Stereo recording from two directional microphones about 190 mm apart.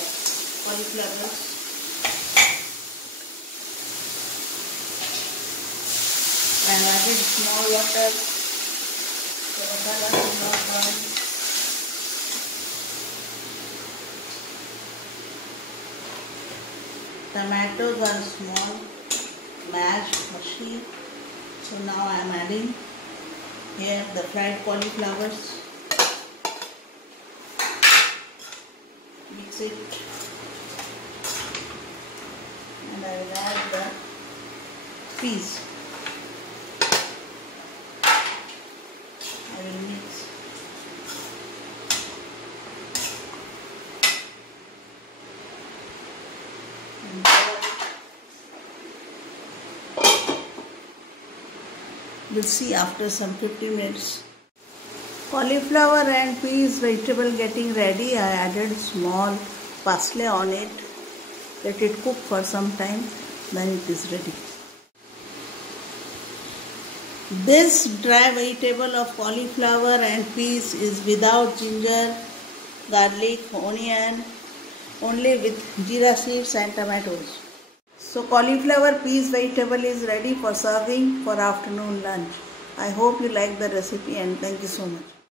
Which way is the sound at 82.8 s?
15° left (ahead or behind).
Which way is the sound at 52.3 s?
60° left (ahead or behind).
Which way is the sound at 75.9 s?
25° left (ahead or behind).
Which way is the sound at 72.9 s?
30° left (ahead or behind).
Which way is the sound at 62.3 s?
15° left (ahead or behind).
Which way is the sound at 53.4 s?
25° left (ahead or behind).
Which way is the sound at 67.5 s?
35° left (ahead or behind).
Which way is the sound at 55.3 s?
15° left (ahead or behind).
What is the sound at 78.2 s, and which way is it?
A woman's voice, 15° left (ahead or behind).